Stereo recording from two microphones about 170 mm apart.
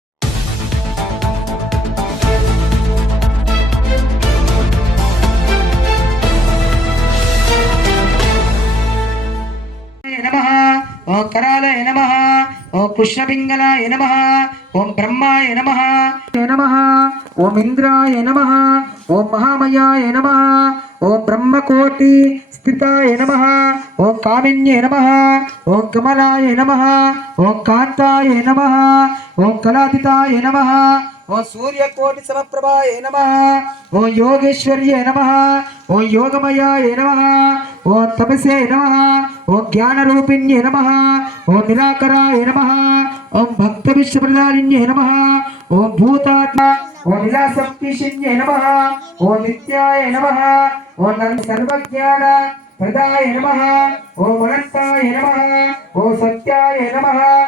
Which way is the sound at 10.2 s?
60° left (ahead or behind).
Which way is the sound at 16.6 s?
25° right (ahead or behind).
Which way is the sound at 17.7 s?
35° right (ahead or behind).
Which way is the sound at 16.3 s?
10° right (ahead or behind).